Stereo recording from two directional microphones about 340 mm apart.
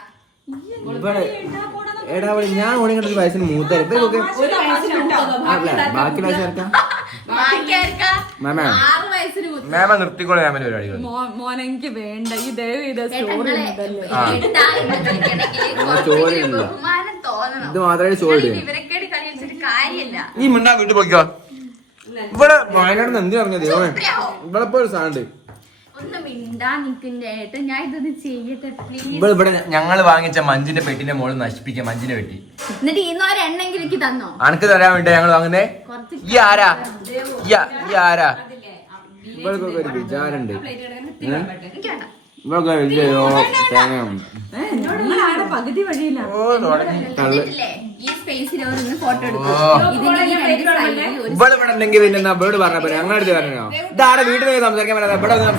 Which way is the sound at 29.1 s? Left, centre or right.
Centre.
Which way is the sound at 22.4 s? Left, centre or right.
Centre.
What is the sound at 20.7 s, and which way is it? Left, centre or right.
A man's voice, centre.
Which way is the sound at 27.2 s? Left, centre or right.
Centre.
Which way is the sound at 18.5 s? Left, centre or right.
Centre.